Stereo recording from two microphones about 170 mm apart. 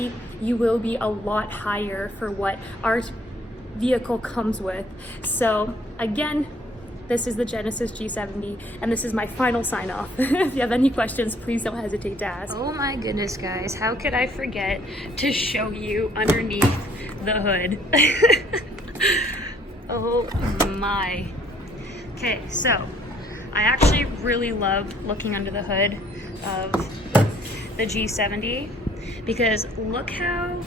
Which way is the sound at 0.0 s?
10° left (ahead or behind).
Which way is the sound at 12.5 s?
20° right (ahead or behind).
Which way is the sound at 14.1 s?
Centre (ahead or behind).